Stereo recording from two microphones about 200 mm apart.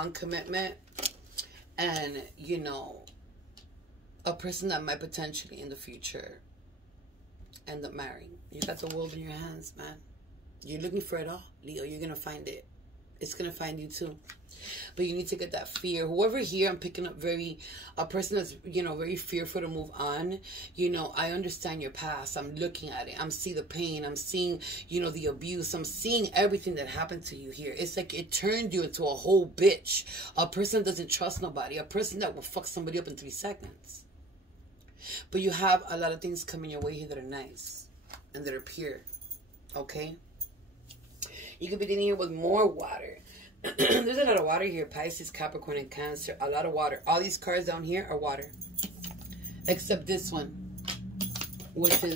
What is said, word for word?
on commitment and, you know, a person that might potentially in the future end up marrying. You got the world in your hands, man. You're looking for it all, Leo. You're going to find it. It's going to find you too. But you need to get that fear. Whoever here, I'm picking up very, a person that's, you know, very fearful to move on. You know, I understand your past. I'm looking at it. I'm seeing the pain. I'm seeing, you know, the abuse. I'm seeing everything that happened to you here. It's like it turned you into a whole bitch. A person that doesn't trust nobody. A person that will fuck somebody up in three seconds. But you have a lot of things coming your way here that are nice. And that are pure. Okay? You could be dealing here with more water. There's a lot of water here. Pisces, Capricorn, and Cancer. A lot of water. All these cards down here are water. Except this one. Which is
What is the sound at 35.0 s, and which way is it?
Speech, 50° right (ahead or behind).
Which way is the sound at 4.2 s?
50° right (ahead or behind).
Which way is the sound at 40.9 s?
35° right (ahead or behind).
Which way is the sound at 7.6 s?
50° right (ahead or behind).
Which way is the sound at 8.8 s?
40° right (ahead or behind).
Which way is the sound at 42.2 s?
40° right (ahead or behind).